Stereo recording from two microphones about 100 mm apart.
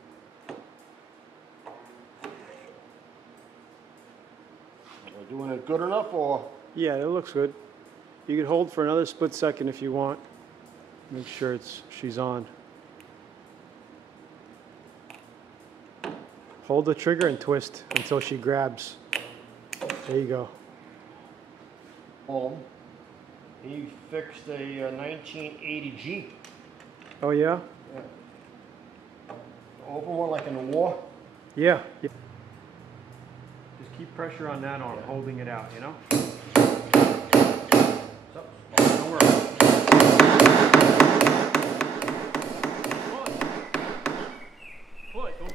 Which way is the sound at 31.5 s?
30° right (ahead or behind).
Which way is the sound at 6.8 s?
30° right (ahead or behind).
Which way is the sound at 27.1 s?
30° right (ahead or behind).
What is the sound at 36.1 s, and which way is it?
Hammer, 5° left (ahead or behind).